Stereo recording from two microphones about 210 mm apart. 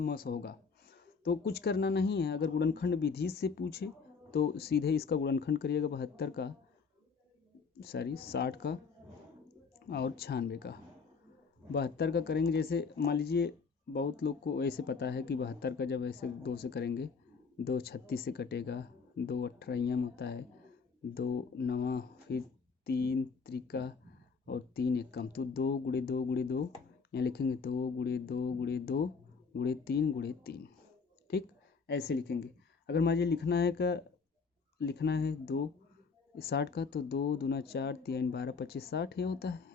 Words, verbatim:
मस होगा। तो कुछ करना नहीं है, अगर गुणनखंड विधि से पूछे तो सीधे इसका गुणनखंड करिएगा बहत्तर का सॉरी साठ का और छियानवे का। बहत्तर का करेंगे, जैसे मान लीजिए बहुत लोग को ऐसे पता है कि बहत्तर का जब ऐसे दो से करेंगे, दो छत्तीस से कटेगा, दो अट्ठारहम होता है, दो नवा, फिर तीन त्रिका और तीन एक कम, तो दो गुड़े दो गुड़े दो, यहाँ लिखेंगे दो गुड़े दो गुड़े दो गुड़े तीन गुड़े तीन, ठीक ऐसे लिखेंगे। अगर मान लीजिए लिखना है का लिखना है दो साठ का, तो दो दूना चार, तीन बारह, पच्चीस साठ, ये होता है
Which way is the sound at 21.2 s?
50° left (ahead or behind).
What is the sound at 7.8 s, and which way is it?
Speech, 50° left (ahead or behind).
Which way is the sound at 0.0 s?
45° left (ahead or behind).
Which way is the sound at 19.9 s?
50° left (ahead or behind).